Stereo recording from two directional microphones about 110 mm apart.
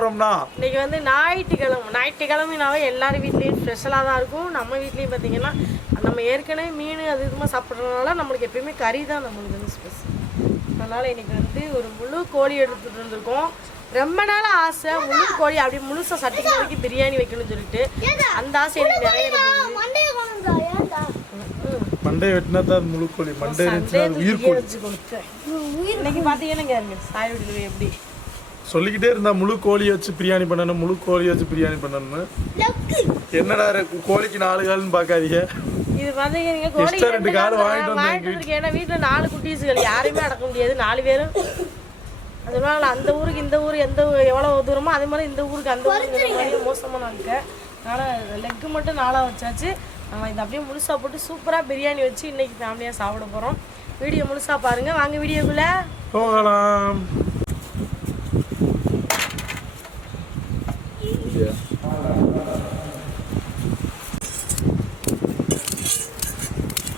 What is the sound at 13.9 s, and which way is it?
Speech, centre (ahead or behind).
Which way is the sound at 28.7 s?
5° left (ahead or behind).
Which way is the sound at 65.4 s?
30° left (ahead or behind).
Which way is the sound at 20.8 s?
60° left (ahead or behind).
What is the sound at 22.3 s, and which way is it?
A man's voice, 10° left (ahead or behind).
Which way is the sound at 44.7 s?
Centre (ahead or behind).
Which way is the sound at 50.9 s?
Centre (ahead or behind).